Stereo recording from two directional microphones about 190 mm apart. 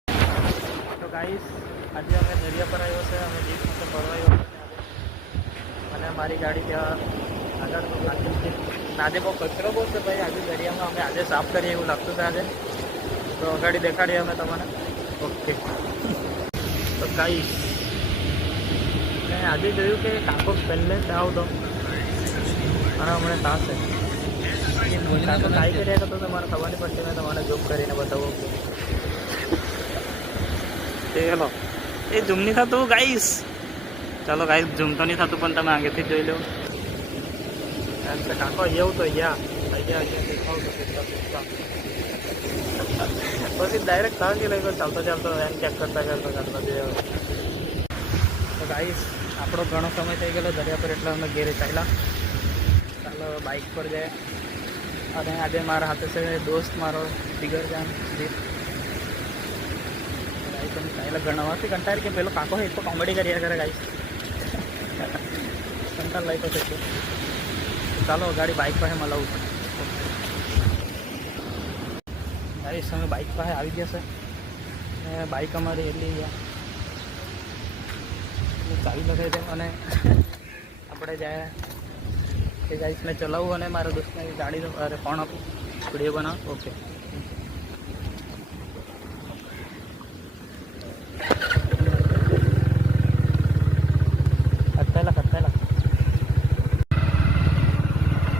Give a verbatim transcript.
તો ગાઈસ આજે અમે નેરિયા પર આવ્યો છે, અમે જીપ માટે ફરવા આવ્યો છે અને મારી ગાડી ત્યાં આગળ નાખેલી છે. આજે બહુ કચરો બહુ છે ભાઈ આજુ દરિયામાં, અમે આજે સાફ કરીએ એવું લાગતું છે આજે. તો ગાડી દેખાડીએ અમે તમને. ઓકે તો ગાઈસ મેં આજે જોયું કે કાકો પહેલે જ આવતો અને હમણાં તાસ છે કાકો કાંઈ કર્યા કરતો તમારે ખબર નહીં પડતી. મેં તમારે ઝૂમ કરીને બતાવું ચલો એ ઝૂમ નહીં થતું ગાઈસ. ચાલો ગાઈસ ઝૂમ તો નહીં થતું પણ તમે આગળથી જોઈ લો. એમ છે કાકો એવું તો યા અહીંયા પછી ડાયરેક્ટ થાકી લઈ ગયો ચાલતો ચાલતો એમ ચેક કરતા કરતા કરતા જોઈએ. તો ગાઈસ આપણો ઘણો સમય થઈ ગયેલો દરિયા પર એટલે અમે ઘેરે ચાલ્યા. ચાલો બાઇક પર જાય અને આજે મારા હાથે છે દોસ્ત મારો જીગર જાન જીત. ગાઈસ તમે ચાલ્યા ગણવાથી કંટાળી કે પેલો કાકો એક તો કોમેડી કર્યા કરે ગાઈસ કંટાળ લઈ તો છે. ચાલો ગાડી બાઇક પાસે મલાવું છું. ગાઈસ અમે બાઇક પાસે આવી ગયા છે ને બાઇક અમારી એટલી ગયા ચાવી લગાવી દે અને આપણે જાય એ ગાઈસ મેં ચલાવું અને મારા દોસ્તને ગાડી અરે ફોન આપું વિડીયો બનાવ. ઓકે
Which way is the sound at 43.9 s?
5° left (ahead or behind).